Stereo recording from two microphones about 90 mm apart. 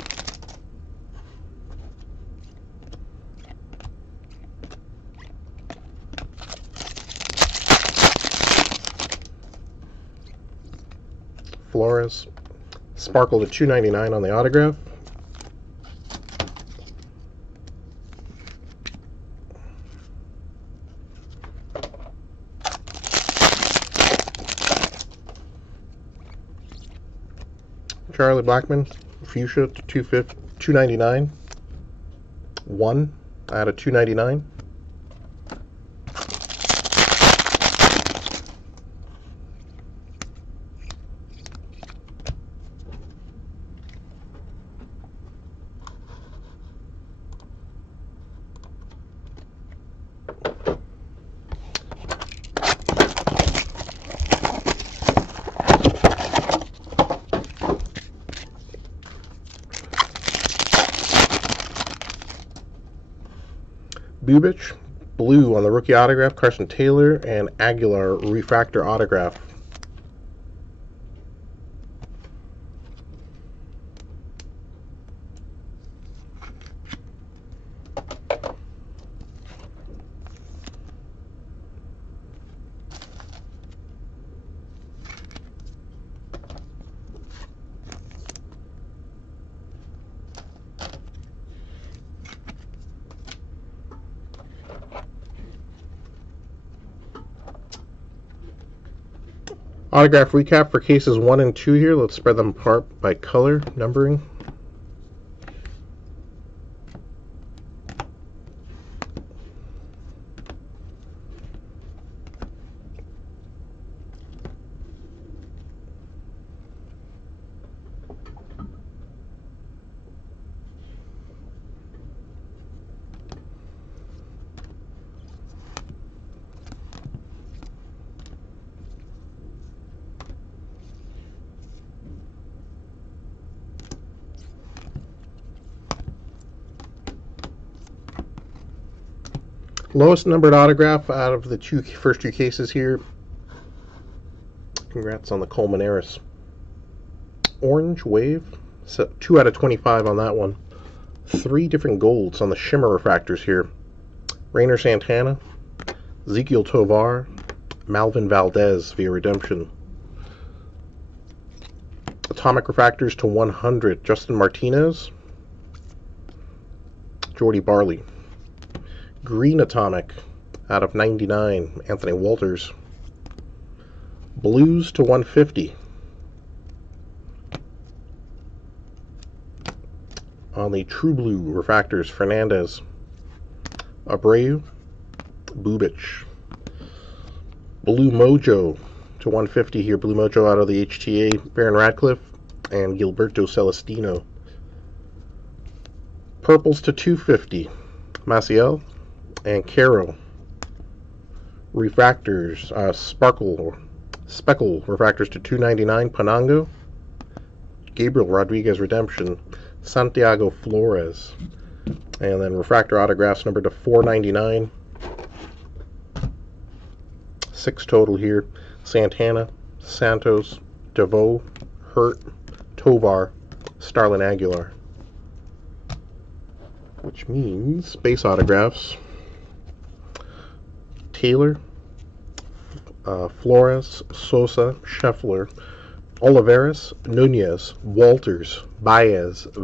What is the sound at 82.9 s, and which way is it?
Typewriter, 55° right (ahead or behind).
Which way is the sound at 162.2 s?
5° right (ahead or behind).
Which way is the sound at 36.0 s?
5° right (ahead or behind).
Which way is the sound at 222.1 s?
25° left (ahead or behind).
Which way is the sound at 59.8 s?
5° right (ahead or behind).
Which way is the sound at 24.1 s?
5° right (ahead or behind).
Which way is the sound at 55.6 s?
5° right (ahead or behind).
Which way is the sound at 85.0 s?
45° right (ahead or behind).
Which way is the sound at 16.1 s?
55° right (ahead or behind).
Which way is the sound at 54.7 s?
35° right (ahead or behind).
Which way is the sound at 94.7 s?
70° left (ahead or behind).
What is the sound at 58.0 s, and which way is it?
Walk, 10° right (ahead or behind).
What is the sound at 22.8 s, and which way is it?
Crumpling, 15° right (ahead or behind).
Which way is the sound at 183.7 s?
5° right (ahead or behind).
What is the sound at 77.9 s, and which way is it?
Printer, 75° left (ahead or behind).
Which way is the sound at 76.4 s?
40° right (ahead or behind).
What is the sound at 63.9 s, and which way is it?
Speech, 5° right (ahead or behind).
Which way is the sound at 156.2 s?
5° right (ahead or behind).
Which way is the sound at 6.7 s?
Centre (ahead or behind).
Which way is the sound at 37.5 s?
5° right (ahead or behind).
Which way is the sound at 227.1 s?
5° left (ahead or behind).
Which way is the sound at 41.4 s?
Centre (ahead or behind).